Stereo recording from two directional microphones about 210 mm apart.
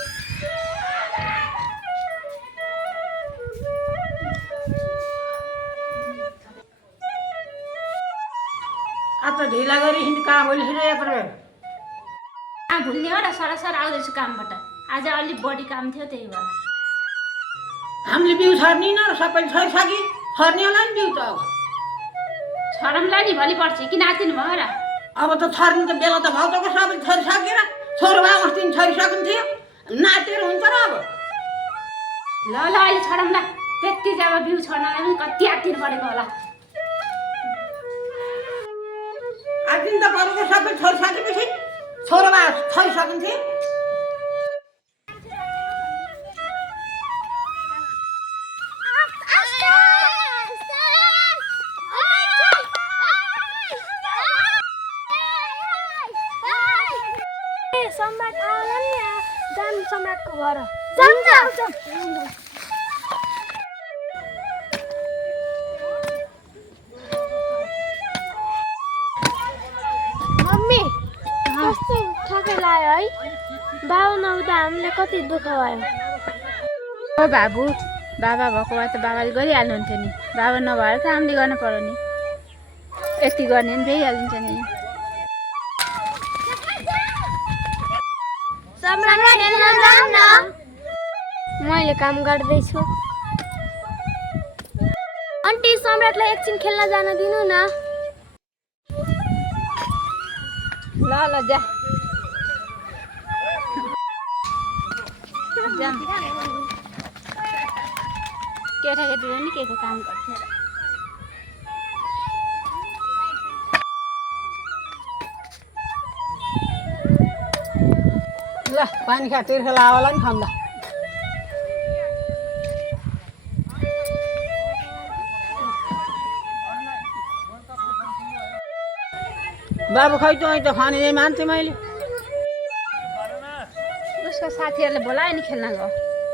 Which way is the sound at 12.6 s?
Centre (ahead or behind).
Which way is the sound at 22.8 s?
5° right (ahead or behind).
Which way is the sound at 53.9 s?
5° left (ahead or behind).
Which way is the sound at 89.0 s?
15° right (ahead or behind).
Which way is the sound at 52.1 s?
5° right (ahead or behind).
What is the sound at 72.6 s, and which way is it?
Speech, 15° right (ahead or behind).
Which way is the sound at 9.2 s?
5° right (ahead or behind).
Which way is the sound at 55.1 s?
20° right (ahead or behind).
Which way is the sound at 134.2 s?
Centre (ahead or behind).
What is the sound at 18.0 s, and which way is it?
A woman's voice, 5° right (ahead or behind).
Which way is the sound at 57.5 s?
Centre (ahead or behind).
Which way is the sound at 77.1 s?
Centre (ahead or behind).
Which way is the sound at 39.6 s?
10° right (ahead or behind).